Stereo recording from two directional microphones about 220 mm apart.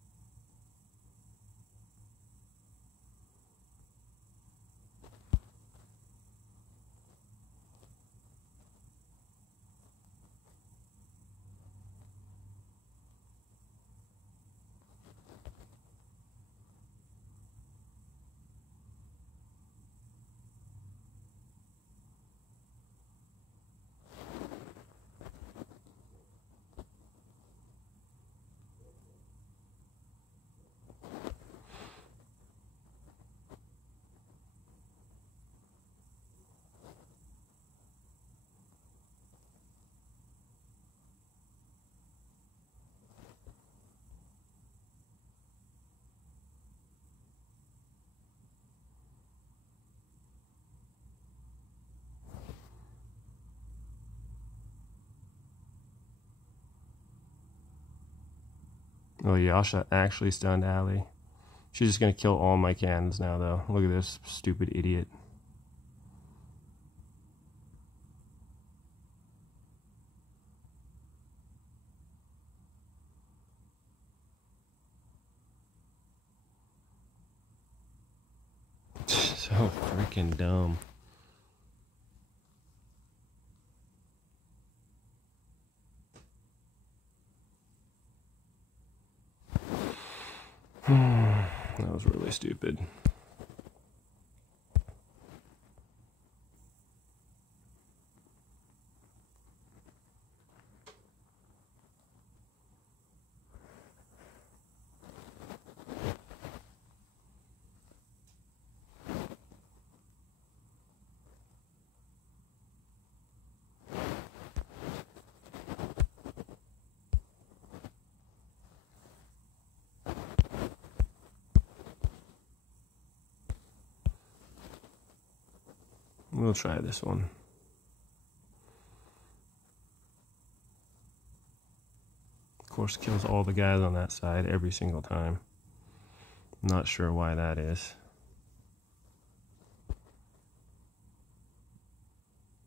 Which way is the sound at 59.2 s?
15° left (ahead or behind).